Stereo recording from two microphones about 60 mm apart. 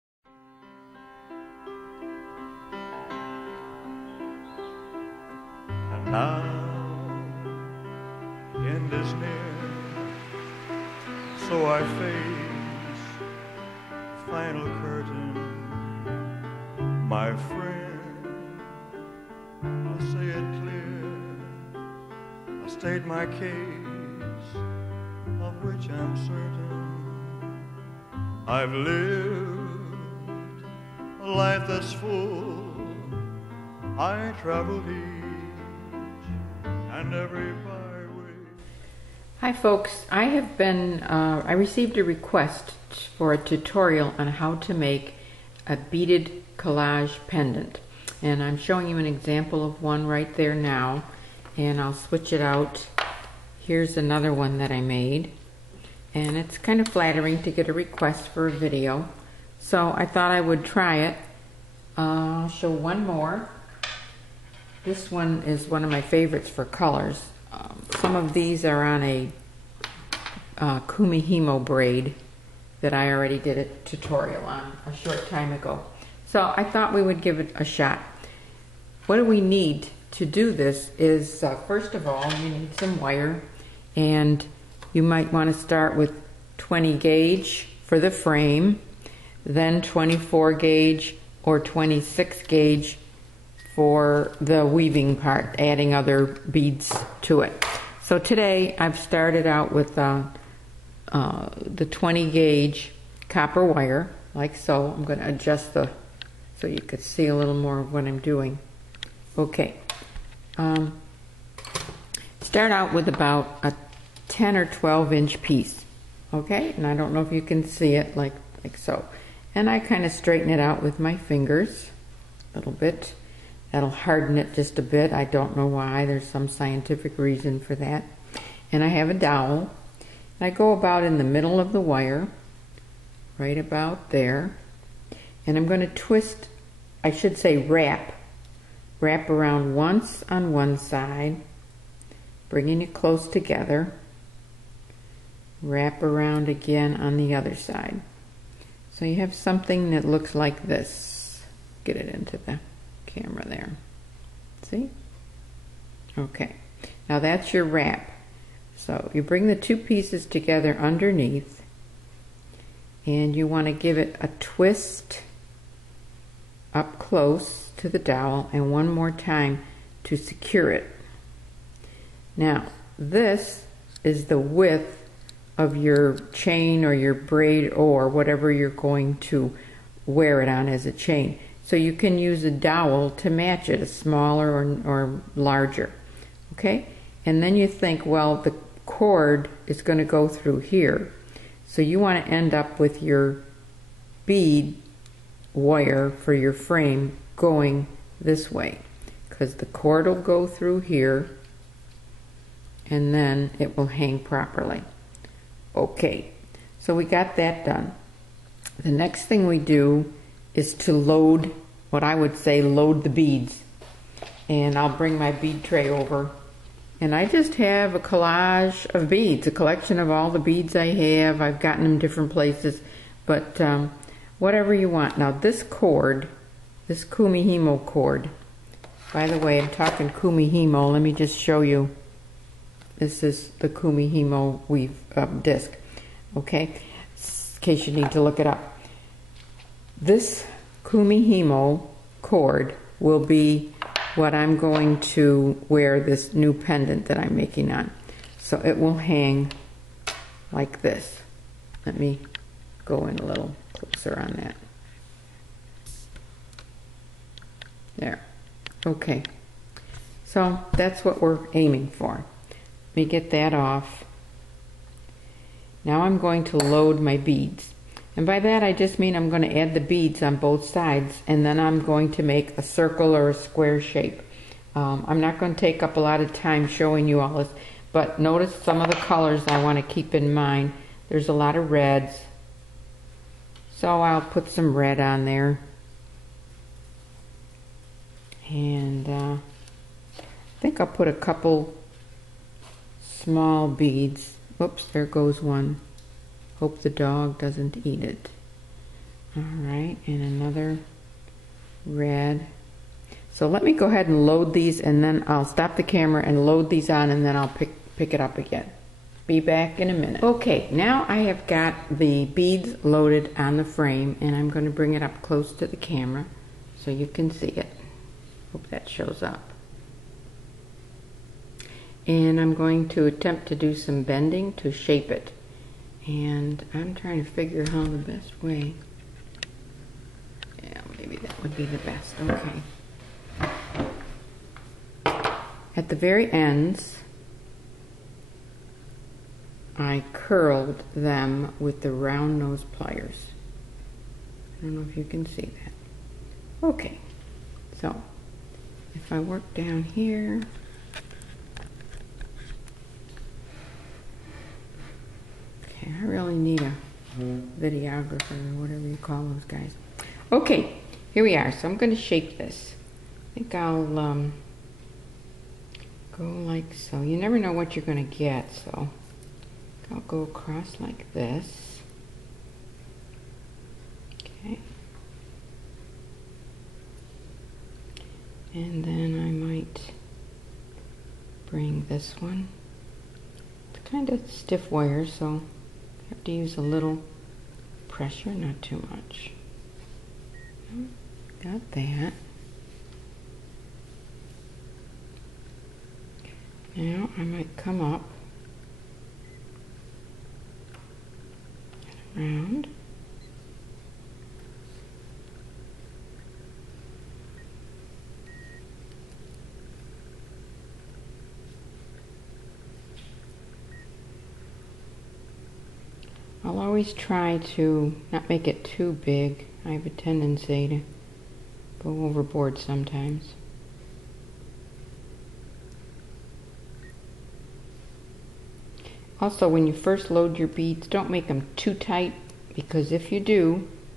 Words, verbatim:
And now end is near, so I face the final curtain. My friend, I'll say it clear, I'll state my case, of which I'm certain. I've lived a life that's full, I traveled each and every byway. Hi folks, I have been, uh, I received a request for a tutorial on how to make a beaded collage pendant, and I'm showing you an example of one right there now, and I'll switch it out. Here's another one that I made, and it's kind of flattering to get a request for a video, so I thought I would try it. Uh, I'll show one more. This one is one of my favorites for colors. Um, some of these are on a uh, Kumihimo braid that I already did a tutorial on a short time ago. So I thought we would give it a shot. What do we need to do this is, uh, first of all, you need some wire, and you might want to start with twenty gauge for the frame, then twenty-four gauge or twenty-six gauge for the weaving part, adding other beads to it. So today I've started out with uh, uh, the twenty gauge copper wire, like so. I'm going to adjust the so you could see a little more of what I'm doing. Okay, um, start out with about a ten or twelve inch piece, okay? And I don't know if you can see it like, like so. And I kind of straighten it out with my fingers a little bit. That'll harden it just a bit. I don't know why. There's some scientific reason for that. And I have a dowel. I go about in the middle of the wire, right about there. And I'm going to twist, I should say wrap, wrap around once on one side, bringing it close together, wrap around again on the other side. So you have something that looks like this. Get it into the camera there. See? Okay. Now that's your wrap. So you bring the two pieces together underneath, and you want to give it a twist up close to the dowel and one more time to secure it. Now this is the width of your chain or your braid or whatever you're going to wear it on as a chain. So you can use a dowel to match it, a smaller or, or larger. Okay? And then you think, well, the cord is going to go through here. So you want to end up with your bead wire for your frame going this way, because the cord will go through here and then it will hang properly. Okay, so we got that done. The next thing we do is to load, what I would say, load the beads. And I'll bring my bead tray over, and I just have a collage of beads, a collection of all the beads I have. I've gotten them different places, but um, whatever you want. Now this cord, this Kumihimo cord, by the way, I'm talking Kumihimo, let me just show you This is the Kumihimo weave um, disc, okay, in case you need to look it up. This Kumihimo cord will be what I'm going to wear this new pendant that I'm making on. So it will hang like this. Let me go in a little closer on that. There. Okay. So that's what we're aiming for. Let me get that off. Now I'm going to load my beads. And by that I just mean I'm going to add the beads on both sides, and then I'm going to make a circle or a square shape. Um, I'm not going to take up a lot of time showing you all this, but notice some of the colors I want to keep in mind. There's a lot of reds, so I'll put some red on there. And uh, I think I'll put a couple small beads. Whoops, there goes one. Hope the dog doesn't eat it. Alright, and another red. So let me go ahead and load these, and then I'll stop the camera and load these on, and then I'll pick, pick it up again. Be back in a minute. Okay, now I have got the beads loaded on the frame, and I'm going to bring it up close to the camera so you can see it. Hope that shows up. And I'm going to attempt to do some bending to shape it. And I'm trying to figure how the best way. Yeah, maybe that would be the best. Okay. At the very ends, I curled them with the round nose pliers. I don't know if you can see that. Okay. So, if I work down here, I really need a videographer or whatever you call those guys. Okay, here we are. So I'm going to shape this. I think I'll um, go like so. You never know what you're going to get, so I'll go across like this. Okay. And then I might bring this one. It's kind of stiff wire, so I have to use a little pressure, not too much. Got that. Now I might come up and around. I'll always try to not make it too big. I have a tendency to go overboard sometimes. Also, when you first load your beads, don't make them too tight, because if you do,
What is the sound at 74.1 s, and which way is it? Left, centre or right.
Speech, centre.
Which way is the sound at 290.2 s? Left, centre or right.
Centre.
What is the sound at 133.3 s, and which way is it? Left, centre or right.
Speech, left.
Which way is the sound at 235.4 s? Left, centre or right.
Left.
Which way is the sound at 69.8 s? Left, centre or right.
Centre.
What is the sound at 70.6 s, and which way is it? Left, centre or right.
Speech, left.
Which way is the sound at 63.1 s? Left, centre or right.
Centre.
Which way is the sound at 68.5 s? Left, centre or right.
Left.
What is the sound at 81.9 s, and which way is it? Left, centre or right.
Speech, left.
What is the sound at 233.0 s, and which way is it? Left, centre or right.
Speech, left.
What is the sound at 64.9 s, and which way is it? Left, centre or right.
Speech, left.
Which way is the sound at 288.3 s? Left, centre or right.
Left.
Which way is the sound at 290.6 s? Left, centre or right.
Left.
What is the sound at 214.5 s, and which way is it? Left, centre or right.
Speech, left.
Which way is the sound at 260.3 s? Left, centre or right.
Left.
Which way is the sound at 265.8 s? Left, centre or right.
Left.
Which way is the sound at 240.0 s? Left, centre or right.
Left.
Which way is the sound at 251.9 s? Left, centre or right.
Left.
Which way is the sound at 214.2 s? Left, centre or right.
Left.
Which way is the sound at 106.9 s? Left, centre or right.
Left.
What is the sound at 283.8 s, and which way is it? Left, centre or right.
Speech, left.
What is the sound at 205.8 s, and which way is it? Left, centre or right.
Speech, left.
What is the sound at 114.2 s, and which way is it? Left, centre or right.
A woman's voice, left.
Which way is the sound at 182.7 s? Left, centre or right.
Left.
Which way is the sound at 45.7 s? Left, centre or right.
Left.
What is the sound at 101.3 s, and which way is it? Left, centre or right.
Speech, centre.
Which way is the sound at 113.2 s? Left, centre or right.
Left.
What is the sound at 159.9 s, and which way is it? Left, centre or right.
Speech, left.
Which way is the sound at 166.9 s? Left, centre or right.
Left.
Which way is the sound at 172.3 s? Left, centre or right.
Left.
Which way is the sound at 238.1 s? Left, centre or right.
Left.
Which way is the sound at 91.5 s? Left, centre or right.
Left.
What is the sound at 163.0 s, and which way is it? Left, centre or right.
Speech, left.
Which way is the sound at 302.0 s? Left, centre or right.
Left.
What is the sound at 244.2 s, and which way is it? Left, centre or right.
Speech, left.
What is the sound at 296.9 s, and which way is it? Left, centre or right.
Speech, left.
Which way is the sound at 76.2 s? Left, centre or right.
Left.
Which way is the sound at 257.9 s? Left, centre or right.
Left.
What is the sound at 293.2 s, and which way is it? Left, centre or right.
Speech, left.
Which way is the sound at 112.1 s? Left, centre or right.
Left.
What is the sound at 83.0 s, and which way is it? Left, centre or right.
Speech, left.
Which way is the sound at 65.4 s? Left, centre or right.
Left.